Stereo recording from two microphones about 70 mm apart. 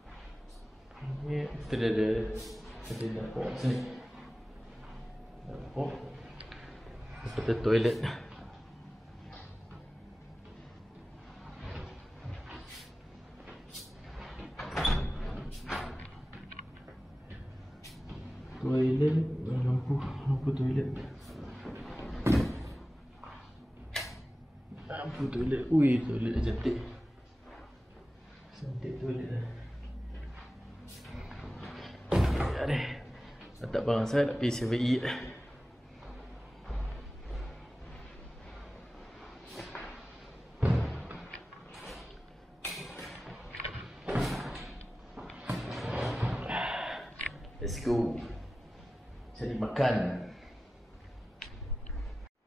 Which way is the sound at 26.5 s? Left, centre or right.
Centre.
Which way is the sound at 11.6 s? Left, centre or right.
Centre.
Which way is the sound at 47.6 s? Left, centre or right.
Centre.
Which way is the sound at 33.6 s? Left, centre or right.
Centre.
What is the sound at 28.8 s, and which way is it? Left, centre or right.
A man's voice, centre.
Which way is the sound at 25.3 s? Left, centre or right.
Centre.